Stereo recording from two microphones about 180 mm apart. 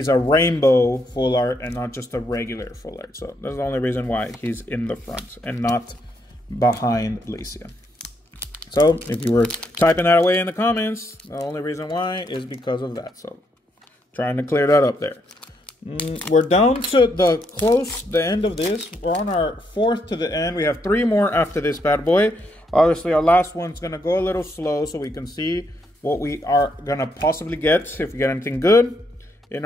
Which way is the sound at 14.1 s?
10° left (ahead or behind).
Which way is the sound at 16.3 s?
40° left (ahead or behind).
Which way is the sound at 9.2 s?
5° left (ahead or behind).